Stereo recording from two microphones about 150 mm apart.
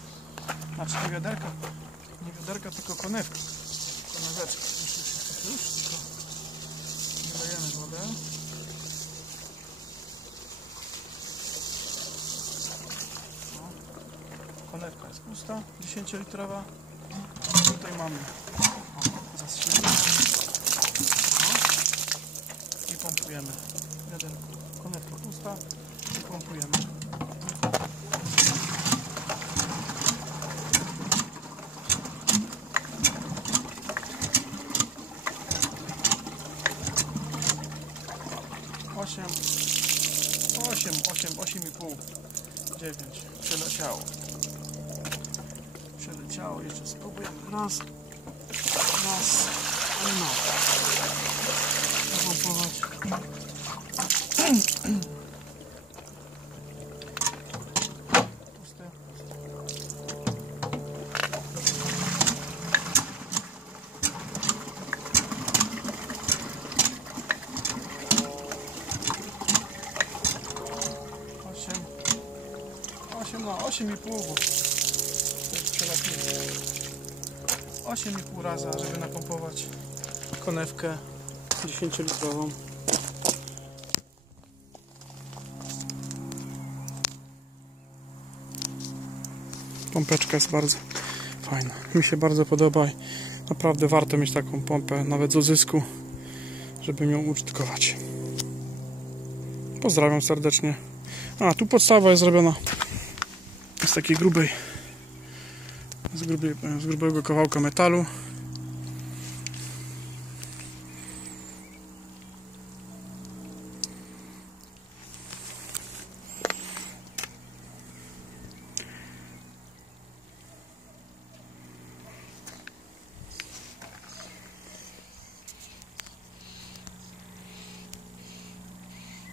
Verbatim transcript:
Znaczy nie wiaderka, nie wiaderka, tylko konewka. Koneweczka. Już, już, tylko nie dajemy wodę. No. Konewka jest pusta, dziesięciolitrowa. Tutaj mamy zasilanie. I pompujemy. Jeden, konewka pusta i pompujemy. osiem, osiem, osiem, osiem i pół, dziewięć. Przeleciało. Przeleciało. Jeszcze spróbujemy. Raz, raz, no. Zapompować. Puste. osiem, no osiem i pół, bo to jest przelecienie. osiem i pół raza, żeby napompować konewkę dziesięciolitrową. Pompeczka jest bardzo fajna. Mi się bardzo podoba i naprawdę warto mieć taką pompę, nawet z odzysku, żeby ją użytkować. Pozdrawiam serdecznie. A, tu podstawa jest zrobiona z takiej grubej, z, grubej, z grubego kawałka metalu.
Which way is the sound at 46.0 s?
5° right (ahead or behind).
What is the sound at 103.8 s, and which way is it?
Speech, 10° right (ahead or behind).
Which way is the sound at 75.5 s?
5° right (ahead or behind).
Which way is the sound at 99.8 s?
10° right (ahead or behind).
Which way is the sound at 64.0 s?
10° right (ahead or behind).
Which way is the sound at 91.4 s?
30° right (ahead or behind).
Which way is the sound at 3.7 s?
30° left (ahead or behind).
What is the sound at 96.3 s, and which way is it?
Music, 10° right (ahead or behind).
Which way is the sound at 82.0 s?
25° right (ahead or behind).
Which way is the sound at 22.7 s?
Centre (ahead or behind).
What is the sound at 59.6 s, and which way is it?
Music, 10° right (ahead or behind).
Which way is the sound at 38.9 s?
5° right (ahead or behind).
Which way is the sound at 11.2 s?
25° left (ahead or behind).